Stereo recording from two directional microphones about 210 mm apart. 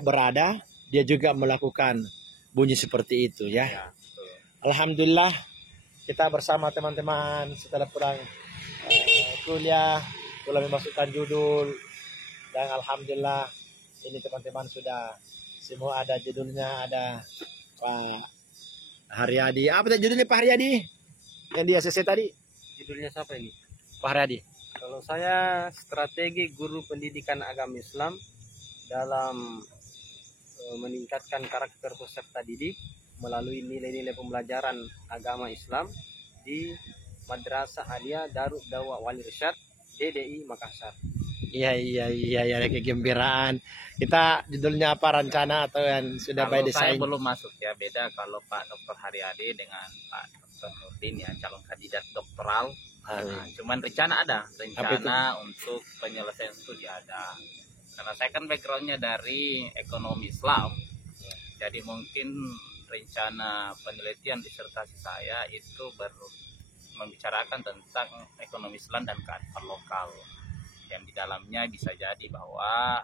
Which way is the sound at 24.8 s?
10° left (ahead or behind).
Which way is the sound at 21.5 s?
15° right (ahead or behind).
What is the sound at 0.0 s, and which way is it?
A man's voice, 35° right (ahead or behind).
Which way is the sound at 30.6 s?
10° left (ahead or behind).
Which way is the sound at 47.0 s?
15° left (ahead or behind).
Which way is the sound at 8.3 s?
50° right (ahead or behind).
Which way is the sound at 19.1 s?
60° right (ahead or behind).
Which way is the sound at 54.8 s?
10° left (ahead or behind).